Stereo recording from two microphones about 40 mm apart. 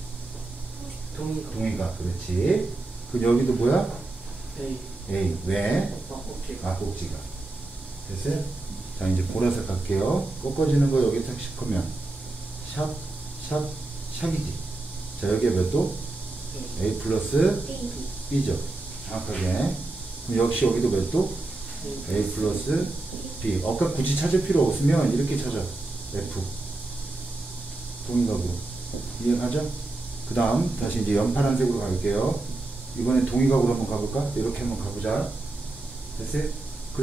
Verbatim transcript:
동의각. 동의각, 그렇지. 그 여기도 뭐야? A. A. 왜? 막꼭지각. 막꼭지각. 됐어요? 자, 이제 보라색 갈게요. 꺾어지는 거 여기 딱 짚으면 샵, 샵, 샵이지. 자, 여기에 몇 도? A, A 플러스 B. B죠. 정확하게. 그럼 역시 여기도 몇 도? A, A 플러스 B. B. 아까 굳이 찾을 필요 없으면 이렇게 찾아. F. 동의각으로. 이해가죠? 그 다음 다시 이제 연파란색으로 갈게요. 이번엔 동의각으로 한번 가볼까? 이렇게 한번 가보자. 됐어요?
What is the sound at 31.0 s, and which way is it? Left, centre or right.
Speech, left.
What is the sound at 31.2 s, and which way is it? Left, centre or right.
Speech, centre.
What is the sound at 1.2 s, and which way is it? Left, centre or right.
Speech, centre.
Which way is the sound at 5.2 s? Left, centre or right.
Centre.